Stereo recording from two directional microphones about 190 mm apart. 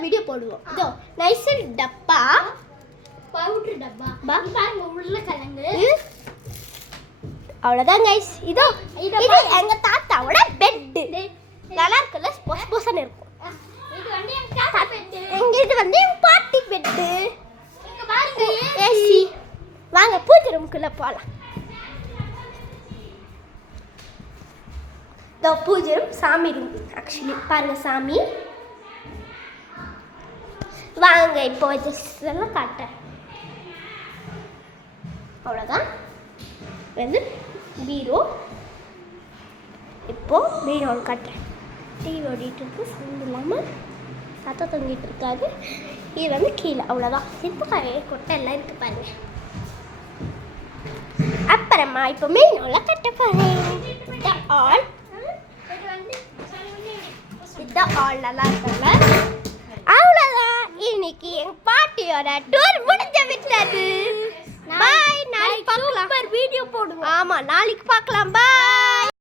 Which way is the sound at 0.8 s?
20° left (ahead or behind).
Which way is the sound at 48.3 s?
45° left (ahead or behind).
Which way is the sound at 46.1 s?
40° right (ahead or behind).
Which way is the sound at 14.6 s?
35° left (ahead or behind).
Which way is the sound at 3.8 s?
30° left (ahead or behind).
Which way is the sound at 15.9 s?
20° left (ahead or behind).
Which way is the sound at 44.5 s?
20° right (ahead or behind).